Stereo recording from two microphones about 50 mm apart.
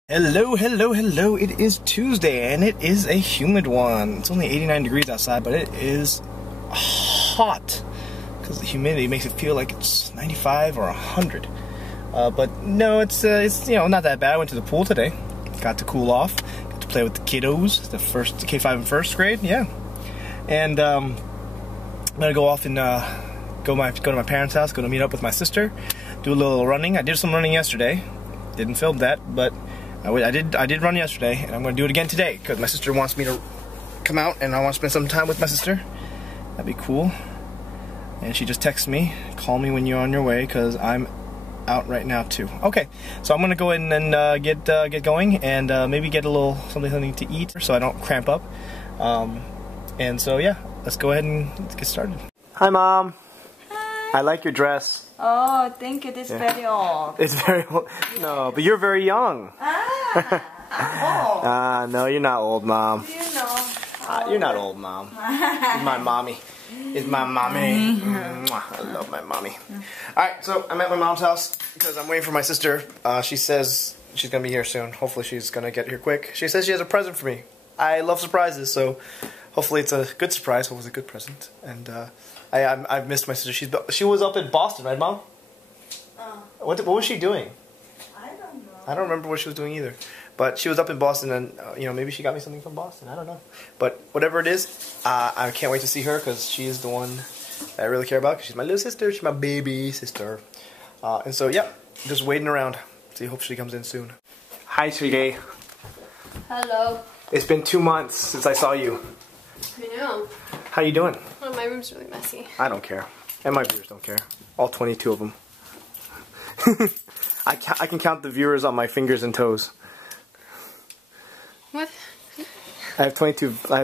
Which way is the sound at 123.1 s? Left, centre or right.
Right.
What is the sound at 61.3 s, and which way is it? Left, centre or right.
Speech, right.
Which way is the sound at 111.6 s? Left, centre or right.
Centre.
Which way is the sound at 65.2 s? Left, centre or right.
Left.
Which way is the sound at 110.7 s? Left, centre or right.
Right.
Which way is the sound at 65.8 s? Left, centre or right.
Centre.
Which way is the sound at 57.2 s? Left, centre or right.
Right.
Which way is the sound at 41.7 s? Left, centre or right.
Centre.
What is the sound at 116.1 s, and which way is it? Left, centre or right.
Dog, right.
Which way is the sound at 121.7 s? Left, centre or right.
Centre.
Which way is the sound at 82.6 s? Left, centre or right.
Centre.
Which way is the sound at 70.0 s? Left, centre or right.
Centre.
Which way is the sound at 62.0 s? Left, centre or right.
Right.